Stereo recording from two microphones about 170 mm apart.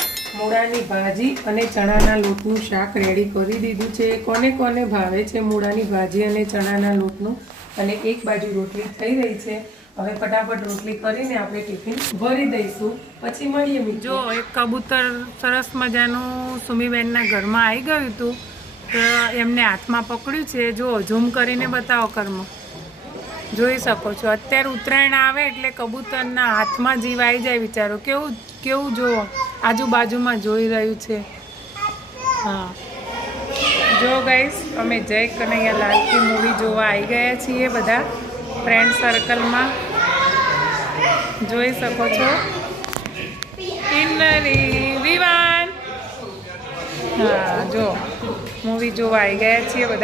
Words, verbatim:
મૂળાની ભાજી અને ચણાના લોટનું શાક રેડી કરી દીધું છે. કોને કોને ભાવે છે મૂળાની ભાજી અને ચણાના લોટનું? અને એક બાજુ રોટલી થઈ રહી છે. હવે ફટાફટ રોટલી કરીને આપણે ટિફિન ભરી દઈશું, પછી મળીએ. જો એક કબૂતર સરસ મજાનું સુમીબેનના ઘરમાં આવી ગયું હતું, તો એમને હાથમાં પકડ્યું છે. જો ઝૂમ કરીને બતાવો કર્મ, જોઈ શકો છો. અત્યારે ઉત્તરાયણ આવે એટલે કબૂતરના હાથમાં જીવ આવી જાય. વિચારો કેવું કેવું જો આજુબાજુમાં જોઈ રહ્યું છે. હા જો ગાઈસ, અમે જય કનૈયા લાલથી મૂવી જોવા આવી ગયા છીએ બધા ફ્રેન્ડ સર્કલમાં, જોઈ શકો છો. કિન્નરી વિવાન, હા જો મૂવી જોવા આવી ગયા છીએ બધા.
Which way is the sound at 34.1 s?
5° left (ahead or behind).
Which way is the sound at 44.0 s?
5° right (ahead or behind).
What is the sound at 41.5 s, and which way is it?
Speech, centre (ahead or behind).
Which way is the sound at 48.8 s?
Centre (ahead or behind).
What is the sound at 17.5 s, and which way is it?
Speech, 10° left (ahead or behind).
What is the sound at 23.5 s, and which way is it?
Speech, 15° left (ahead or behind).